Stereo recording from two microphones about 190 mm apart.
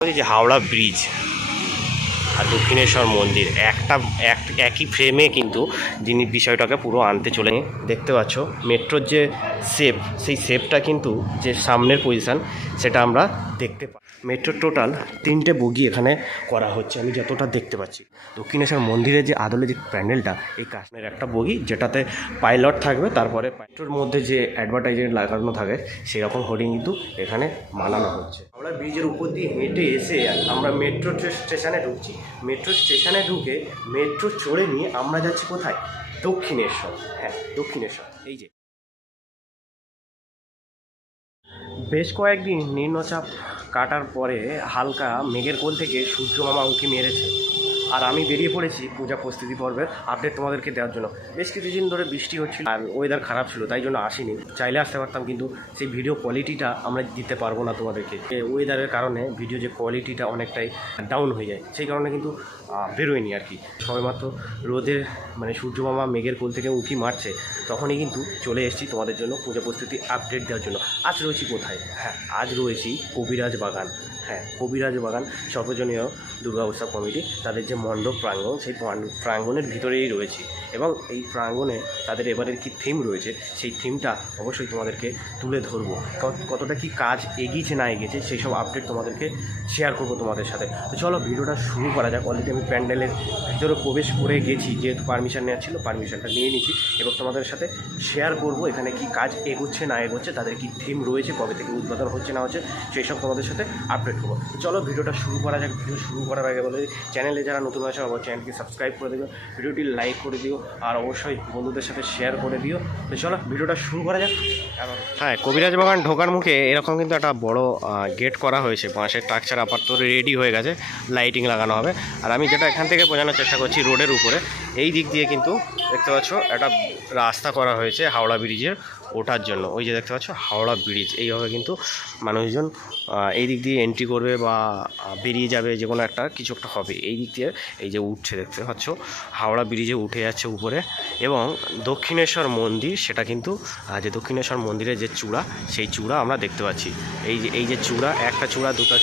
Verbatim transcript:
এই যে হাওড়া ব্রিজ আর দক্ষিণেশ্বর মন্দির একটা এক একই ফ্রেমে কিন্তু যিনি বিষয়টাকে পুরো আনতে চলে। দেখতে পাচ্ছ মেট্রোর যে শেপ, সেই শেপটা কিন্তু যে সামনের পজিশান সেটা আমরা দেখতে পাই। মেট্রোর টোটাল তিনটে বগি এখানে করা হচ্ছে আমি যতটা দেখতে পাচ্ছি। দক্ষিণেশ্বর মন্দিরের যে আদলে যে প্যান্ডেলটা, এই কাশ্মীরের একটা বগি যেটাতে পাইলট থাকবে, তারপরে মেট্রোর মধ্যে যে অ্যাডভার্টাইজমেন্ট লাগানো থাকে সেরকম হোর্ডিং কিন্তু এখানে বানানো হচ্ছে। আমরা ব্রিজের উপর দিয়ে হেঁটে এসে আমরা মেট্রো স্টেশনে ঢুকছি। মেট্রো স্টেশনে ঢুকে মেট্রো চড়ে নিয়ে আমরা যাচ্ছি কোথায়? দক্ষিণেশ্বর। হ্যাঁ, দক্ষিণেশ্বর। এই যে বেশ কয়েকদিন নিম্নচাপ কাটার পরে হালকা মেঘের কোল থেকে সূর্য মামা উঁকি মেরেছে, আর আমি বেরিয়ে পড়েছি পূজা প্রস্তুতি পর্বের আপডেট তোমাদেরকে দেওয়ার জন্য। বেশ কিছুদিন ধরে বৃষ্টি হচ্ছিল আর ওয়েদার খারাপ ছিল, তাই জন্য আসিনি। চাইলে আসতে পারতাম, কিন্তু সেই ভিডিও কোয়ালিটিটা আমরা দিতে পারবো না তোমাদেরকে। ওয়েদারের কারণে ভিডিও যে কোয়ালিটিটা অনেকটাই ডাউন হয়ে যায়, সেই কারণে কিন্তু বেরোয়নি আর কি। সবেমাত্র রোদের মানে সূর্য মামা মেঘের কোল থেকে উঁকি মারছে, তখনই কিন্তু চলে এসেছি তোমাদের জন্য পূজা প্রস্তুতি আপডেট দেওয়ার জন্য। আজ রয়েছি কোথায়? হ্যাঁ, আজ রয়েছি কবিরাজ বাগান। হ্যাঁ, কবিরাজ বাগান সর্বজনীয় দুর্গা উৎসব কমিটি তাদের যে মণ্ডপ প্রাঙ্গণ, সেই প্রাঙ্গণের ভিতরেই রয়েছি, এবং এই প্রাঙ্গণে তাদের এবারের কি থিম রয়েছে সেই থিমটা অবশ্যই তোমাদেরকে তুলে ধরবো। কতটা কি কাজ এগিয়েছে না এগিয়েছে সেই সব আপডেট তোমাদেরকে শেয়ার করবো তোমাদের সাথে। তো চলো ভিডিওটা শুরু করা যাক। অলরেডি আমি প্যান্ডেলের ভিতরে প্রবেশ করে গেছি, যেহেতু পারমিশন নেওয়া ছিল পারমিশনটা নিয়ে নিয়েছি, এবং তোমাদের সাথে শেয়ার করবো এখানে কি কাজ এগোচ্ছে না এগোচ্ছে, তাদের কি থিম রয়েছে, কবে থেকে উদ্বোধন হচ্ছে না হচ্ছে সেই সব তোমাদের সাথে আপডেট করবো। চলো ভিডিওটা শুরু করা যাক। ভিডিও শুরু করার আগে বলে চ্যানেলে যারা নতুন আছে আমার চ্যানেলকে সাবস্ক্রাইব করে দিও, ভিডিওটি লাইক করে দিও, আর অবশ্যই বন্ধুদের সাথে শেয়ার করে দিও। তো চলো ভিডিওটা শুরু করা যাক। হ্যাঁ, কবিরাজ বাগান ঢোকার মুখে এরকম কিন্তু একটা বড় গেট করা হয়েছে, বাঁশের স্ট্রাকচার আপাতত রেডি হয়ে গেছে, লাইটিং লাগানো হবে। আর আমি যেটা এখান থেকে বোঝানোর চেষ্টা করছি, রোডের উপরে এই দিক দিয়ে কিন্তু দেখতে পাচ্ছ একটা রাস্তা করা হয়েছে হাওড়া ব্রিজের ওঠার জন্য। ওই যে দেখতে পাচ্ছ হাওড়া ব্রিজ, এইভাবে কিন্তু মানুষজন এই দিক দিয়ে এন্ট্রি করবে বা বেরিয়ে যাবে, যে কোনো একটা কিছু একটা হবে। এই দিক দিয়ে এই যে উঠছে দেখতে পাচ্ছ হাওড়া ব্রিজে উঠে যাচ্ছে উপরে, এবং দক্ষিণেশ্বর মন্দির সেটা কিন্তু যে দক্ষিণেশ্বর মন্দিরের যে চূড়া, সেই চূড়া আমরা দেখতে পাচ্ছি। এই যে এই যে চূড়া, একটা চূড়া দুটো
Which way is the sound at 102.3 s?
10° right (ahead or behind).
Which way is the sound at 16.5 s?
45° right (ahead or behind).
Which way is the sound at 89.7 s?
10° right (ahead or behind).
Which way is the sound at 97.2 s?
10° right (ahead or behind).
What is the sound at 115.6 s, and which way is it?
Speech, centre (ahead or behind).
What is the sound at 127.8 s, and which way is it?
Speech, centre (ahead or behind).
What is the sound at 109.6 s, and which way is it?
Speech, 5° right (ahead or behind).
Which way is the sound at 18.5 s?
20° right (ahead or behind).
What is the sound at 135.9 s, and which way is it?
Speech, 5° right (ahead or behind).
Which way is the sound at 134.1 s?
10° left (ahead or behind).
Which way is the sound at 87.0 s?
5° right (ahead or behind).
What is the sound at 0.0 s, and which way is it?
Speech, 10° right (ahead or behind).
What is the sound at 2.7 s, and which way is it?
Speech, 5° right (ahead or behind).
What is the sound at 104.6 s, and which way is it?
Speech, 10° right (ahead or behind).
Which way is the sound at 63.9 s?
5° right (ahead or behind).